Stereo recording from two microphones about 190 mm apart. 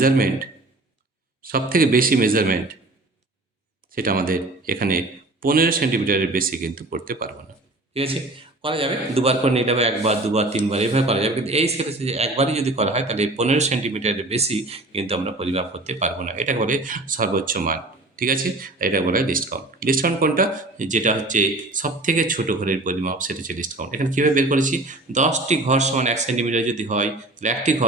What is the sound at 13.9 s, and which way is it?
Speech, 35° right (ahead or behind).